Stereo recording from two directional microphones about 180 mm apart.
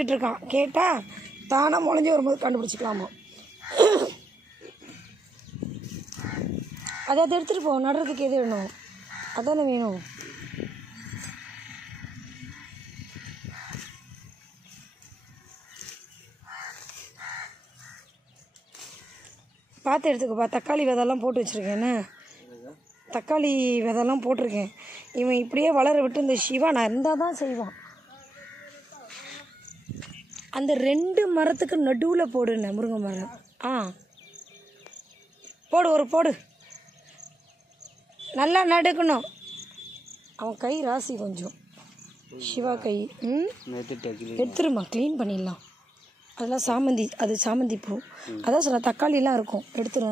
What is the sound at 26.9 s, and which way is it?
A woman's voice, 15° left (ahead or behind).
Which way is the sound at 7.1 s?
30° right (ahead or behind).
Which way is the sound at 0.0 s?
5° right (ahead or behind).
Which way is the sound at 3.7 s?
20° right (ahead or behind).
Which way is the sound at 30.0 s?
Centre (ahead or behind).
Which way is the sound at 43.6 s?
25° left (ahead or behind).